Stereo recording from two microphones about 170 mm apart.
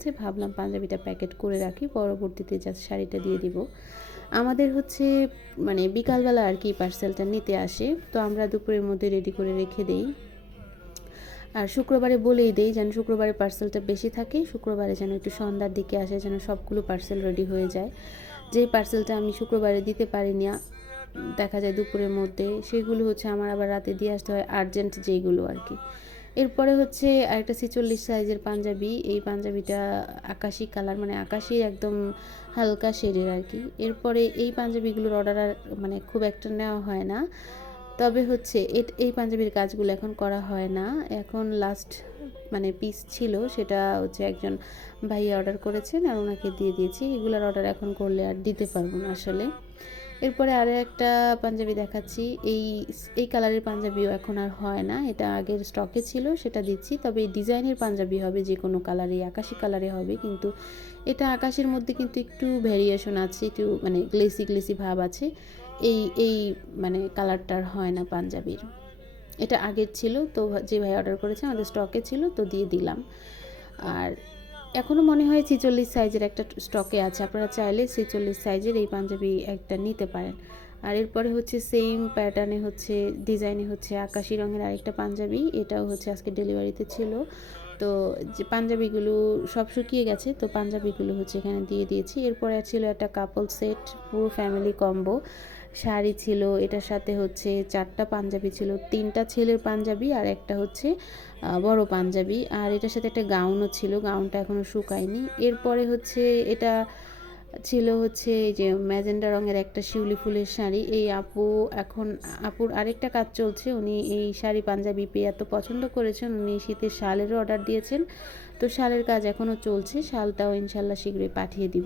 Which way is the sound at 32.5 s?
25° left (ahead or behind).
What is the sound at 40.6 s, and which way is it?
A woman's voice, 20° left (ahead or behind).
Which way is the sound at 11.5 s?
15° left (ahead or behind).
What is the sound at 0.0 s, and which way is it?
Speech, 10° left (ahead or behind).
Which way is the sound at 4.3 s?
15° left (ahead or behind).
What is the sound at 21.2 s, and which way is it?
A woman's voice, 20° left (ahead or behind).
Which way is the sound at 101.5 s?
20° left (ahead or behind).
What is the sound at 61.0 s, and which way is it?
A woman's voice, 20° left (ahead or behind).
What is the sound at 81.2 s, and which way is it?
A woman's voice, 10° left (ahead or behind).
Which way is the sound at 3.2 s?
30° left (ahead or behind).